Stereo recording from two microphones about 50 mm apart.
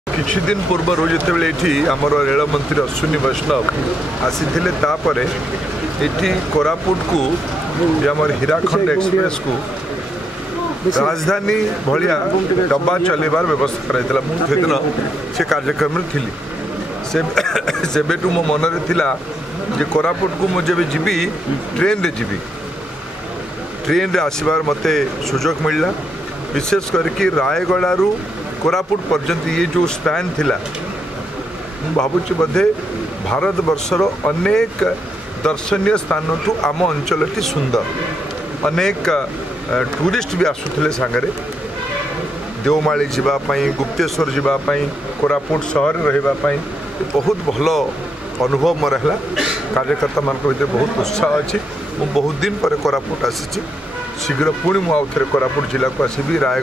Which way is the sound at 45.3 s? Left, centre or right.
Left.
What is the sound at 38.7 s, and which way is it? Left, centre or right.
Speech, centre.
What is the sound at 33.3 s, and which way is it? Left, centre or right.
Speech, left.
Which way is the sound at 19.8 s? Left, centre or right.
Centre.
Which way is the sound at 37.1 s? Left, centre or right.
Centre.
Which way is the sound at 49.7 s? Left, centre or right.
Centre.